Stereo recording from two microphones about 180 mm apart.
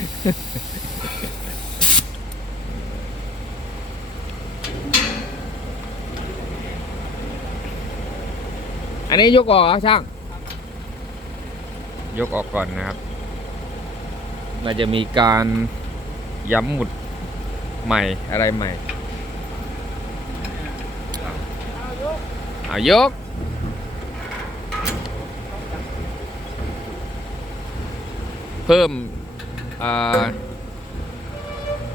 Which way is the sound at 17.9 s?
5° right (ahead or behind).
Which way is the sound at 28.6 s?
Centre (ahead or behind).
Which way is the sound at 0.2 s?
20° left (ahead or behind).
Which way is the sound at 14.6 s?
30° right (ahead or behind).